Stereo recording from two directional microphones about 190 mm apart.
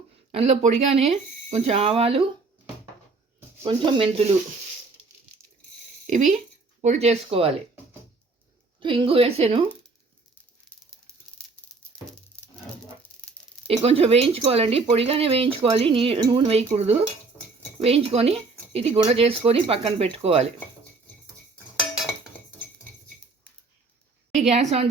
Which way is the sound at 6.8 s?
35° right (ahead or behind).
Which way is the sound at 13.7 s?
30° right (ahead or behind).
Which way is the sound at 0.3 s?
35° right (ahead or behind).